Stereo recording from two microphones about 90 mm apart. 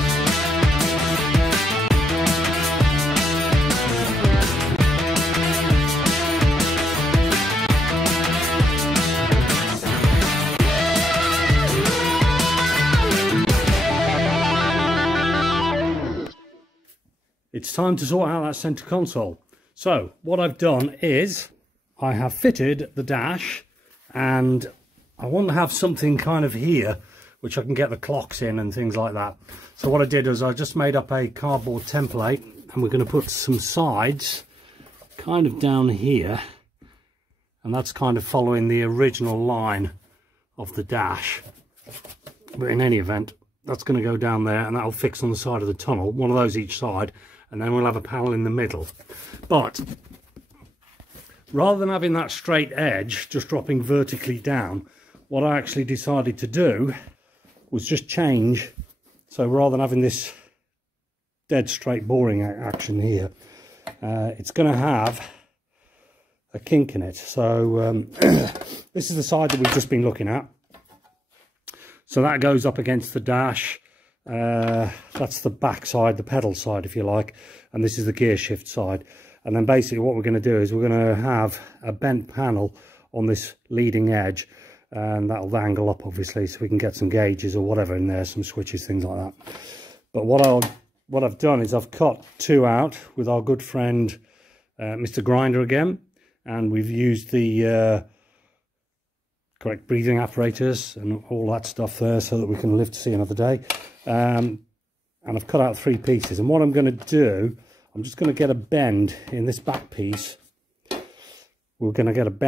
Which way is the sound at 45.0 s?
15° right (ahead or behind).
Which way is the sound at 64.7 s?
10° right (ahead or behind).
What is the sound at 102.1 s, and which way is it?
Speech, 25° right (ahead or behind).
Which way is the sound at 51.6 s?
10° right (ahead or behind).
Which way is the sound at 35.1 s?
90° right.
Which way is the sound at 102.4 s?
40° right (ahead or behind).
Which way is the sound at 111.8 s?
25° right (ahead or behind).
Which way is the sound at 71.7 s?
20° right (ahead or behind).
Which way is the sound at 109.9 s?
60° right (ahead or behind).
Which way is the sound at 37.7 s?
45° right (ahead or behind).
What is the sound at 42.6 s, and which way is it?
Speech, 50° right (ahead or behind).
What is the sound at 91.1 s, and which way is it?
Speech, 35° right (ahead or behind).